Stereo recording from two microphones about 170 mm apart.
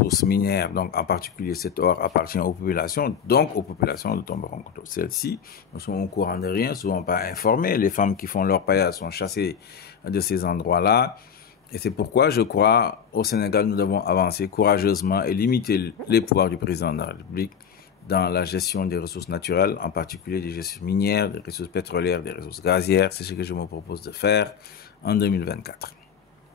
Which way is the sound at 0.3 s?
65° left (ahead or behind).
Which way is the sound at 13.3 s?
65° left (ahead or behind).